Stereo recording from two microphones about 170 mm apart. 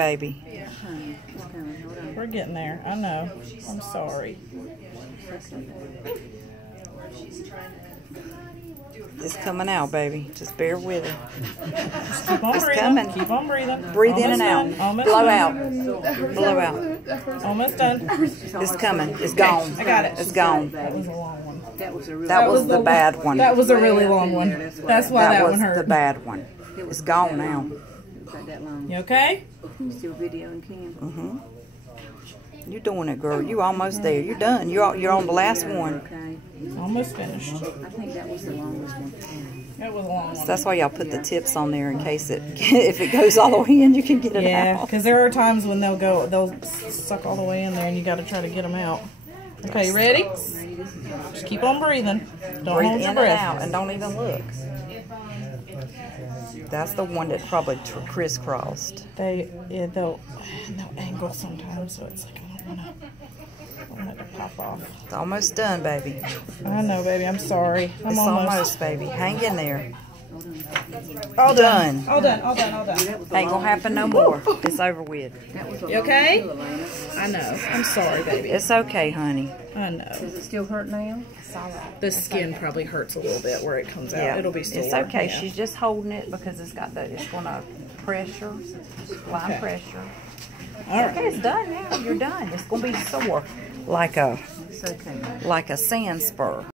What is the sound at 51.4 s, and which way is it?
Speech, 35° left (ahead or behind).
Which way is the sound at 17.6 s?
45° left (ahead or behind).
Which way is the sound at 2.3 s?
40° left (ahead or behind).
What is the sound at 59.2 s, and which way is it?
Speech, 40° left (ahead or behind).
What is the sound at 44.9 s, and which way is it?
Speech, 45° left (ahead or behind).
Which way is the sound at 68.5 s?
20° left (ahead or behind).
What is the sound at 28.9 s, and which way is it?
Speech, 40° left (ahead or behind).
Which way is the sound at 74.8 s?
10° left (ahead or behind).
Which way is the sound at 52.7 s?
20° left (ahead or behind).